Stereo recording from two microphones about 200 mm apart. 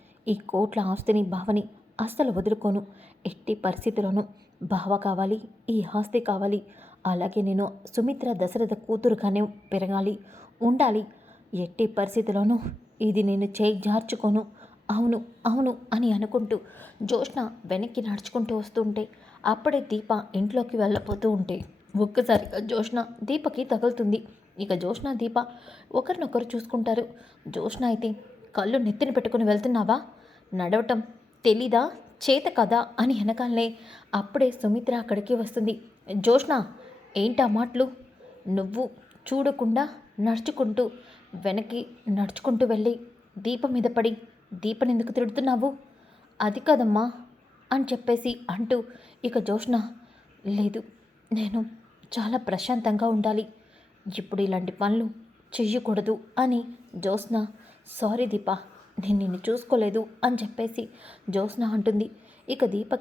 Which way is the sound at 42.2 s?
5° right (ahead or behind).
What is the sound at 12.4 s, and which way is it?
A woman's voice, 15° right (ahead or behind).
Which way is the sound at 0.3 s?
10° right (ahead or behind).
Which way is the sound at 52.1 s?
Centre (ahead or behind).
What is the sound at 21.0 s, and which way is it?
A woman's voice, centre (ahead or behind).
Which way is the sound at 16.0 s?
Centre (ahead or behind).